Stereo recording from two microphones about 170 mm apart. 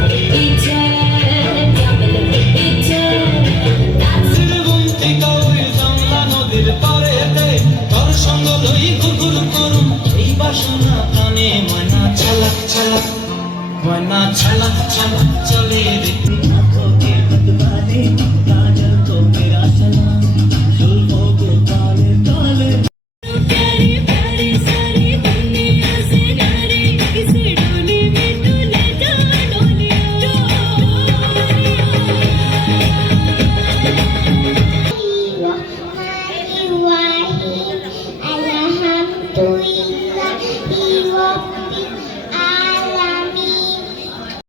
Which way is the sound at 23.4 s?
90° right.